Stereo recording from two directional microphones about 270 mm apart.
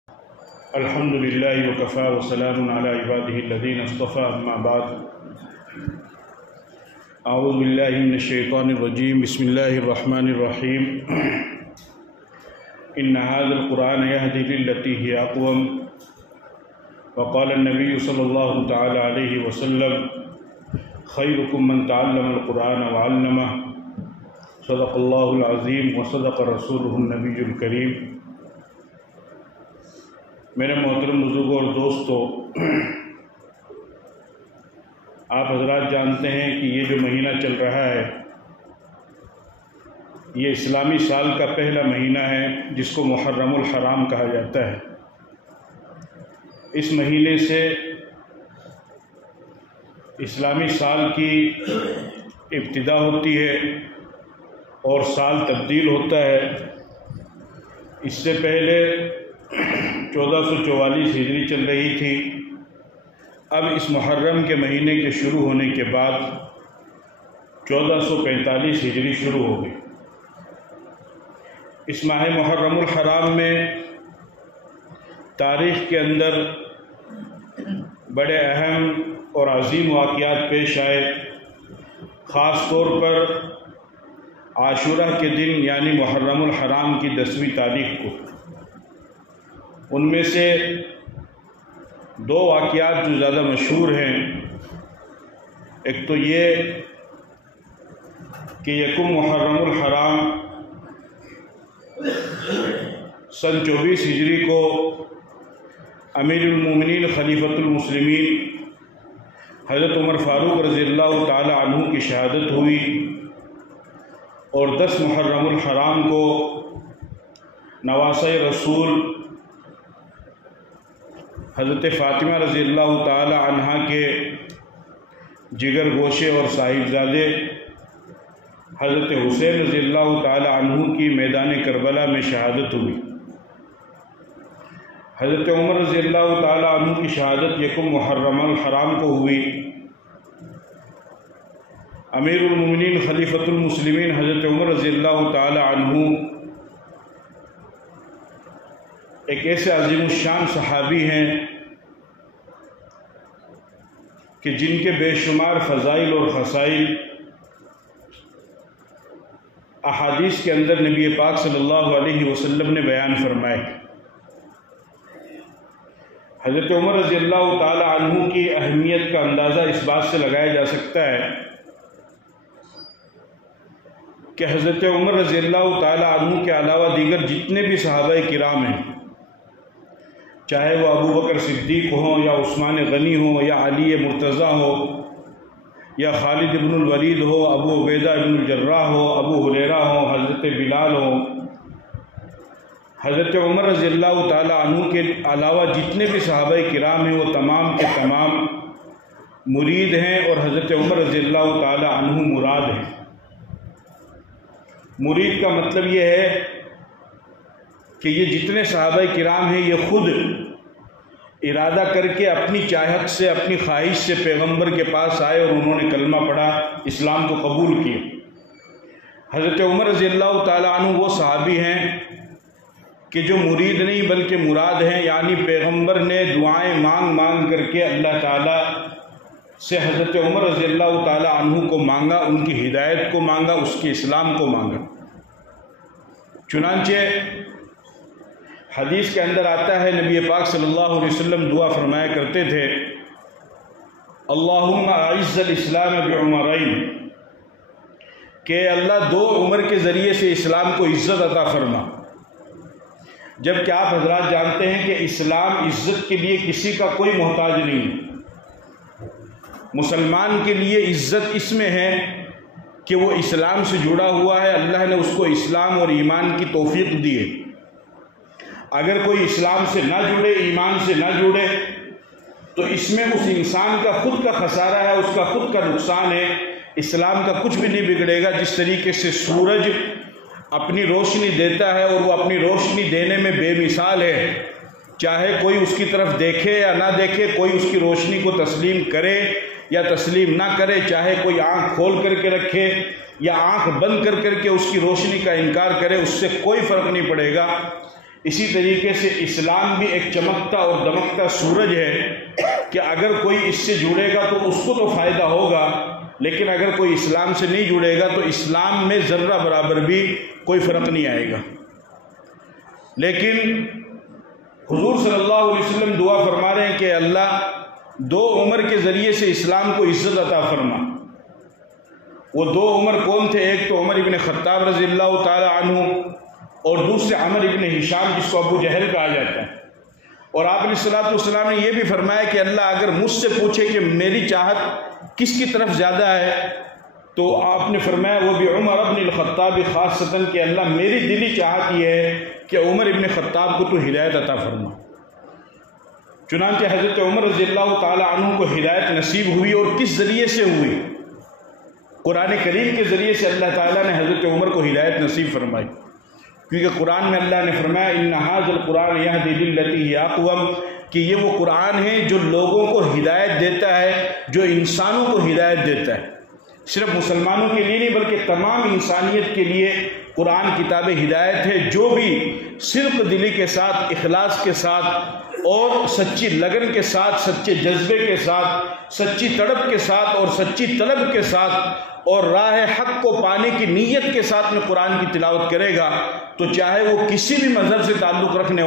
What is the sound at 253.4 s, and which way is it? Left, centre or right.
A man's voice, left.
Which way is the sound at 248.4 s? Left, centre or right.
Left.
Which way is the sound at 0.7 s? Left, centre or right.
Left.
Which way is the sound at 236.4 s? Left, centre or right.
Left.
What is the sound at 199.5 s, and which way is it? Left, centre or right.
A man's voice, left.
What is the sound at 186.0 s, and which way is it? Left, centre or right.
A man's voice, left.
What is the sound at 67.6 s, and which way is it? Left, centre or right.
A man's voice, left.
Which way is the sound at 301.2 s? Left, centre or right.
Left.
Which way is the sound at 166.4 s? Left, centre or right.
Left.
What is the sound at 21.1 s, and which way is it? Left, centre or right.
A man's voice, left.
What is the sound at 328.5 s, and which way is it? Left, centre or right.
A man's voice, left.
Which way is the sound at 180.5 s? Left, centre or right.
Left.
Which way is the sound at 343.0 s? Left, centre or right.
Left.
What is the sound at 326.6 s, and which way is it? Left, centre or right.
Mantra, left.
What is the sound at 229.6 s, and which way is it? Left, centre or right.
A man's voice, left.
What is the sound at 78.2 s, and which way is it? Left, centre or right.
A man's voice, left.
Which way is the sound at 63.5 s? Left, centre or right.
Left.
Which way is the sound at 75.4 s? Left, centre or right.
Left.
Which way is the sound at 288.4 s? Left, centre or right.
Left.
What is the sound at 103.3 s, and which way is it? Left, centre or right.
A man's voice, left.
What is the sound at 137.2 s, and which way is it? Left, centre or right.
A man's voice, left.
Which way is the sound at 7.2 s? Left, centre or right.
Left.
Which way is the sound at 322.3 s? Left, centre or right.
Left.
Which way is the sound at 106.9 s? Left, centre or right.
Left.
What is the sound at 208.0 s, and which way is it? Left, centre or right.
Mantra, left.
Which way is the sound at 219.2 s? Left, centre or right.
Left.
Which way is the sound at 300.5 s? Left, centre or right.
Left.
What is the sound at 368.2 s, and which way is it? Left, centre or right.
A man's voice, left.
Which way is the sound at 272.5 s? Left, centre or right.
Left.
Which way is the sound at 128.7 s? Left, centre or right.
Left.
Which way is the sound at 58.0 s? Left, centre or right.
Left.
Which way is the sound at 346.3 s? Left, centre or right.
Left.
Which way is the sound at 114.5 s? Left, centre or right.
Left.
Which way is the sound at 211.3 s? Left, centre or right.
Left.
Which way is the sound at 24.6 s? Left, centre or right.
Left.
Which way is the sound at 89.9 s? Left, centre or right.
Left.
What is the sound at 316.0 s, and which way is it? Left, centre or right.
A man's voice, left.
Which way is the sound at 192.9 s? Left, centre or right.
Left.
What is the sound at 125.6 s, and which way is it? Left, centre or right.
A man's voice, left.